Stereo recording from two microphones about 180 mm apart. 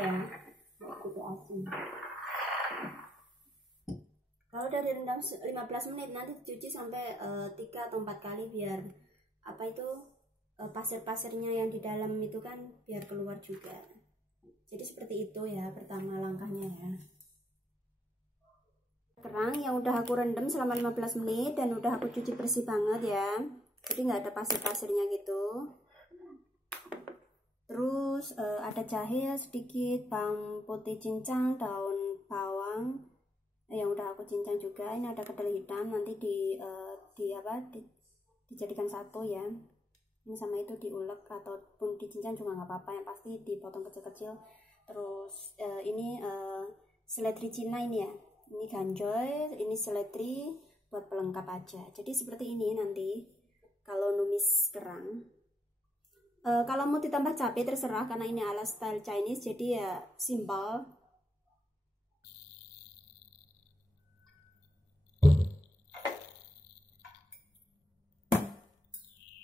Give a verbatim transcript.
waktu itu asin. Kalau udah direndam lima belas menit, nanti cuci sampai uh, tiga atau empat kali biar apa itu uh, pasir-pasirnya yang di dalam itu kan biar keluar juga. Jadi seperti itu ya pertama langkahnya ya. Kerang yang udah aku rendam selama lima belas menit dan udah aku cuci bersih banget ya. Jadi nggak ada pasir-pasirnya gitu. Terus uh, ada jahe sedikit, bawang putih cincang, daun bawang yang udah aku cincang juga. Ini ada kedelai hitam, nanti di uh, di apa di, dijadikan satu ya. Ini sama itu diulek ataupun dicincang juga nggak apa-apa, yang pasti dipotong kecil-kecil. Terus uh, ini uh, seledri Cina ini ya, ini ganjoy, ini seledri buat pelengkap aja. Jadi seperti ini nanti kalau numis kerang. Uh, kalau mau ditambah cabai terserah, karena ini ala style Chinese jadi ya simpel.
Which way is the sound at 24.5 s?
20° left (ahead or behind).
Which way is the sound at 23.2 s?
Centre (ahead or behind).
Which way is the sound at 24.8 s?
Centre (ahead or behind).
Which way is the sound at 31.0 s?
5° left (ahead or behind).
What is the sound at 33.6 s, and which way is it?
Speech, 10° left (ahead or behind).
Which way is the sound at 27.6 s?
Centre (ahead or behind).